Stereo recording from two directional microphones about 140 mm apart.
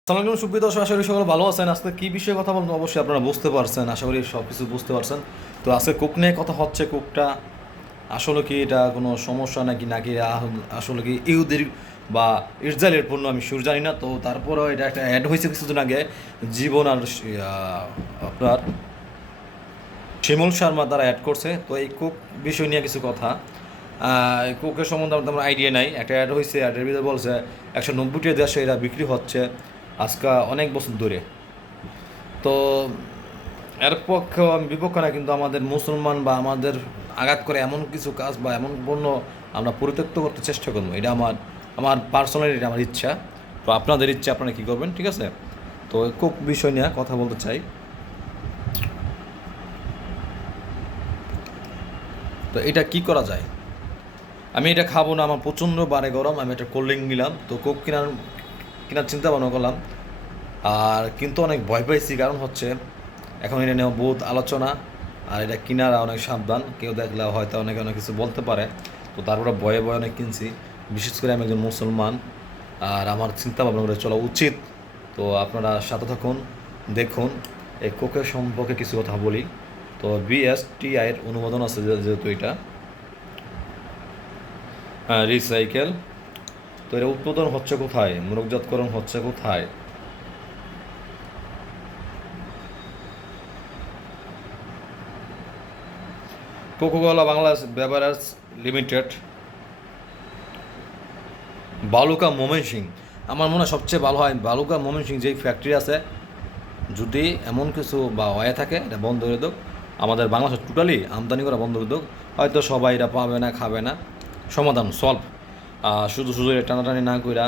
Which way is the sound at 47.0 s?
15° left (ahead or behind).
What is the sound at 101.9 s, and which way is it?
A man's voice, 5° right (ahead or behind).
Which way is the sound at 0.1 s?
Centre (ahead or behind).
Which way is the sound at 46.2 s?
20° left (ahead or behind).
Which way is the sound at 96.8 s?
10° right (ahead or behind).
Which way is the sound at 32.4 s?
10° right (ahead or behind).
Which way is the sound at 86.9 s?
10° right (ahead or behind).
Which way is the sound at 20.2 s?
Centre (ahead or behind).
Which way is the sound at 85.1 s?
5° right (ahead or behind).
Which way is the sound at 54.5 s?
Centre (ahead or behind).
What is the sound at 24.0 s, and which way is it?
A man's voice, centre (ahead or behind).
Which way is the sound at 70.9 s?
Centre (ahead or behind).